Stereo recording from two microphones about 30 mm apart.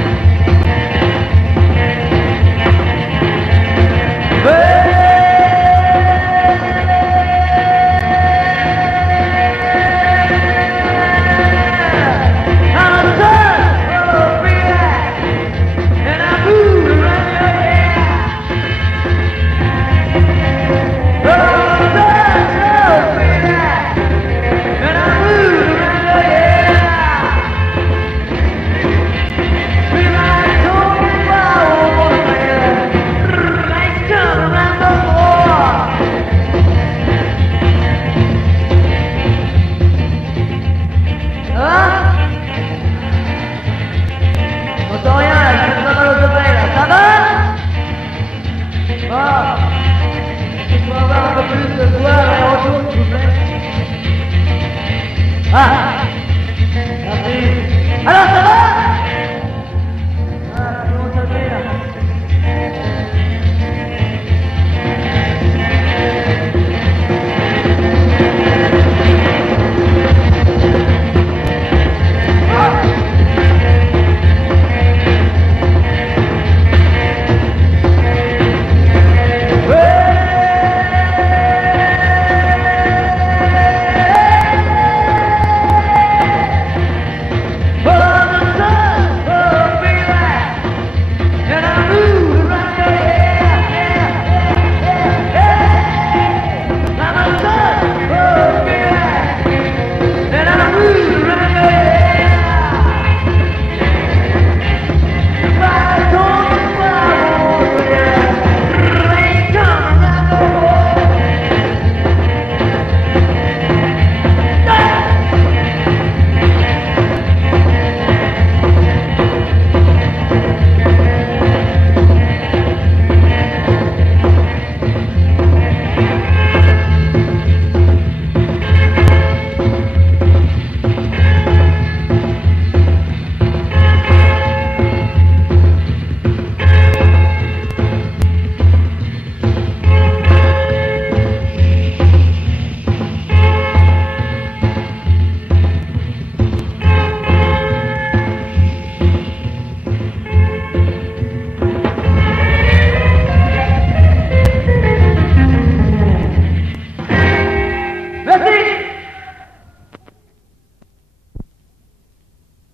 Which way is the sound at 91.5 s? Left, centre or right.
Right.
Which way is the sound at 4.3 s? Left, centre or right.
Right.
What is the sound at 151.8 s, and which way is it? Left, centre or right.
Music, right.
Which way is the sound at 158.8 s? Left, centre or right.
Right.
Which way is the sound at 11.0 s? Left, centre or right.
Right.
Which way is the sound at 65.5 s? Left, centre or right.
Right.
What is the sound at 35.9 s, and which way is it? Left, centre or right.
Music, right.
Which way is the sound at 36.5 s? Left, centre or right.
Right.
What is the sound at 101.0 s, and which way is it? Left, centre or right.
Music, right.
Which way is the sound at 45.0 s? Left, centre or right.
Right.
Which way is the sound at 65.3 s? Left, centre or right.
Right.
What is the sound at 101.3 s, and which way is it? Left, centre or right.
Music, right.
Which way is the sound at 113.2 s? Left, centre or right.
Right.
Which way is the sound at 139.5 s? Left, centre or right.
Right.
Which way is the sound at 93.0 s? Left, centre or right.
Right.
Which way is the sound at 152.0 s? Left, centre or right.
Right.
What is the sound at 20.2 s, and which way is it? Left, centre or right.
Music, right.